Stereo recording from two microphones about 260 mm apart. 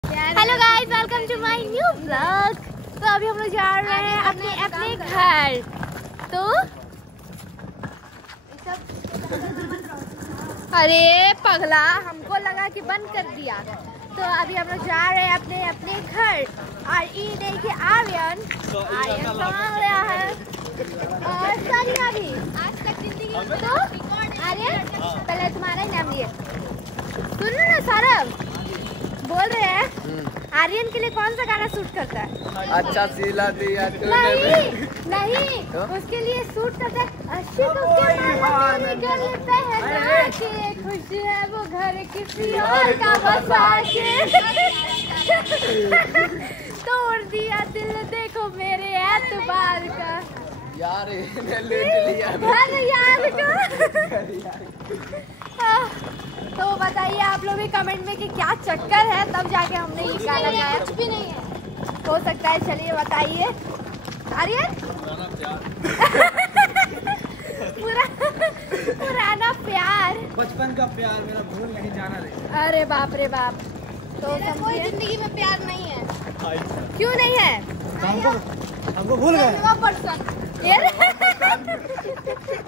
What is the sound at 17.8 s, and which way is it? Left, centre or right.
Speech, left.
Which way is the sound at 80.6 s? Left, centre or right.
Centre.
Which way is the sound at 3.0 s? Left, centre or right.
Centre.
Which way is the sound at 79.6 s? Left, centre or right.
Centre.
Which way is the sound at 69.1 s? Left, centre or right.
Centre.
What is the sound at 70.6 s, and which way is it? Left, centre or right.
Speech, right.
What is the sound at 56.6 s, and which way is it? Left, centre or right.
Speech, centre.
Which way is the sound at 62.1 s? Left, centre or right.
Centre.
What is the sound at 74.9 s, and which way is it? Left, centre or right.
Speech, left.